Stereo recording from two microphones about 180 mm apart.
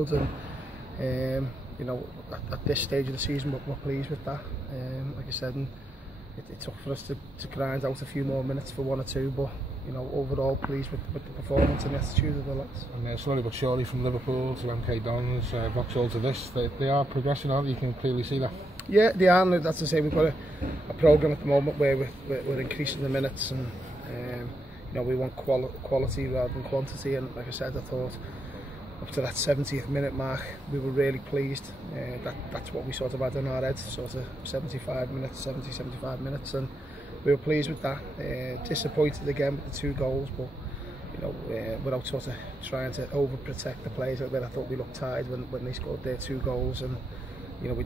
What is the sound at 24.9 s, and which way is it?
Speech, 5° right (ahead or behind).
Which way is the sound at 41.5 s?
10° right (ahead or behind).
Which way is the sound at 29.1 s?
10° right (ahead or behind).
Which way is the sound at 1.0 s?
10° right (ahead or behind).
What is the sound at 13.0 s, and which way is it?
Speech, 40° right (ahead or behind).